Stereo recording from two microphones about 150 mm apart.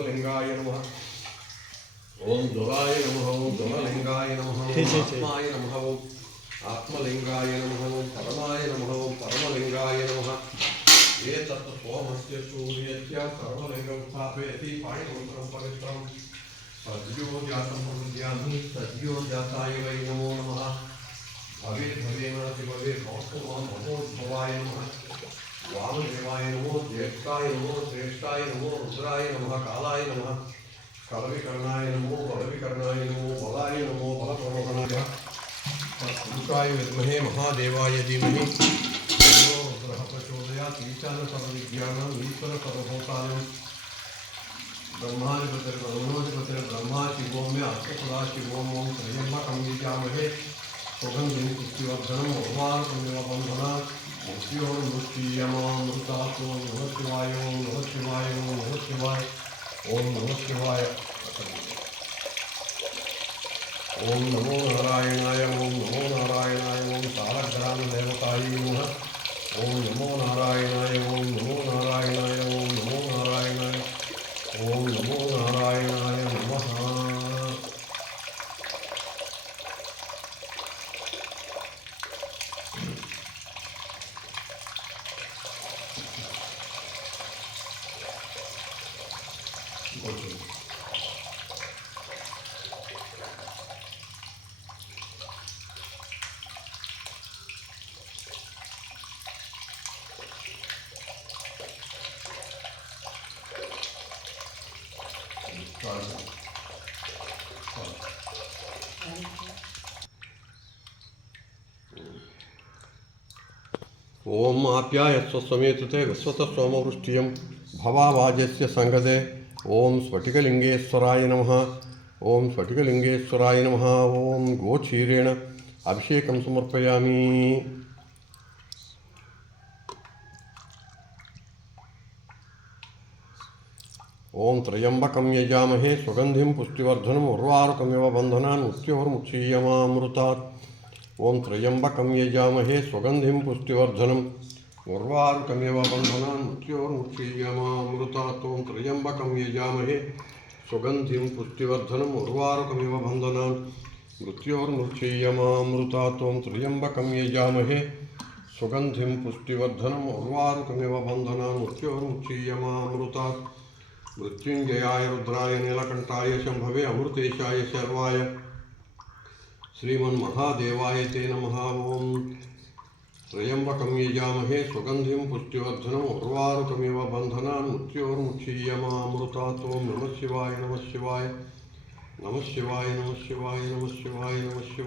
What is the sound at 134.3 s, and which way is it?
Speech, 35° right (ahead or behind).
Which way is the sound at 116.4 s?
40° right (ahead or behind).